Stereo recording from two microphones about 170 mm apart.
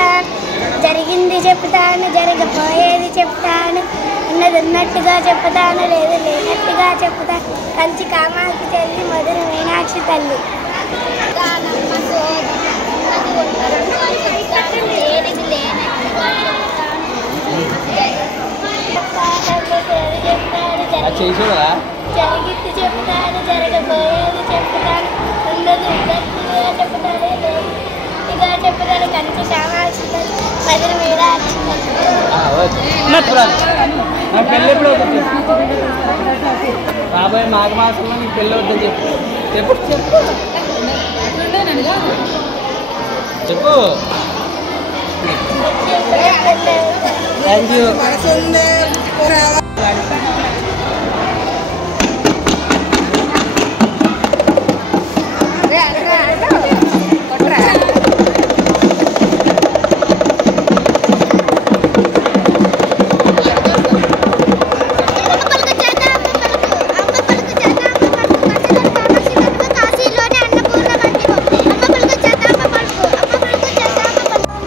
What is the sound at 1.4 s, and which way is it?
A woman's voice, 15° right (ahead or behind).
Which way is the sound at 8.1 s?
15° right (ahead or behind).